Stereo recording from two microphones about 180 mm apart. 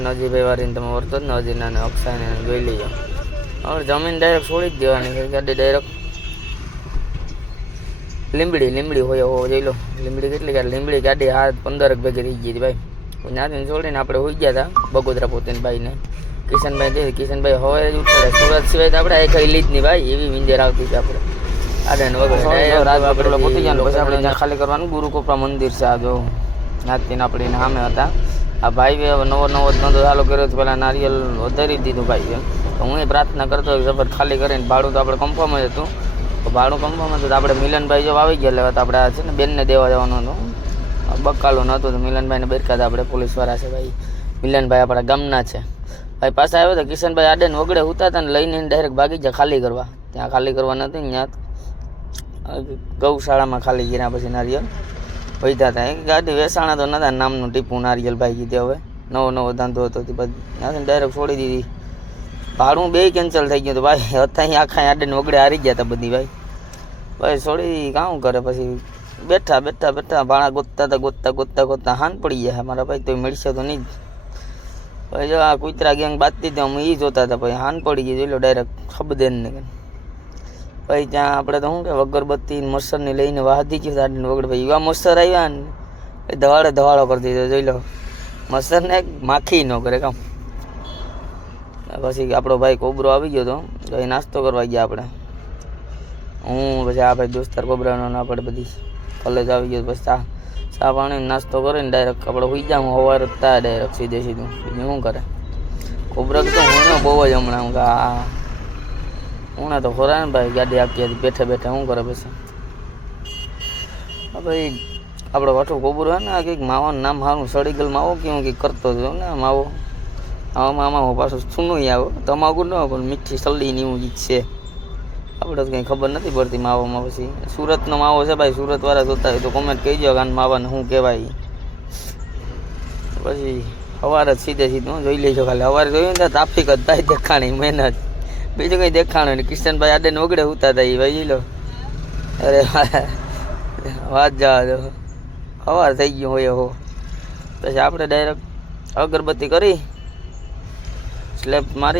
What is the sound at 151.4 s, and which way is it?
Speech, 5° right (ahead or behind).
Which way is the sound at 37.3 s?
10° right (ahead or behind).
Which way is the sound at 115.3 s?
10° right (ahead or behind).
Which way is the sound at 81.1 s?
5° right (ahead or behind).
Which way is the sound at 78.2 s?
5° right (ahead or behind).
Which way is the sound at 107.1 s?
5° right (ahead or behind).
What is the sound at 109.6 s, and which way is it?
Speech, 5° right (ahead or behind).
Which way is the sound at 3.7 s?
10° right (ahead or behind).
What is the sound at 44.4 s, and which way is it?
Speech, 5° right (ahead or behind).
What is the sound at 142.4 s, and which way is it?
Speech, 5° right (ahead or behind).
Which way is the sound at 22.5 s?
10° right (ahead or behind).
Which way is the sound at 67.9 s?
5° right (ahead or behind).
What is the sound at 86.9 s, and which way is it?
Speech, 5° right (ahead or behind).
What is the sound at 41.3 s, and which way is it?
A man's voice, 10° right (ahead or behind).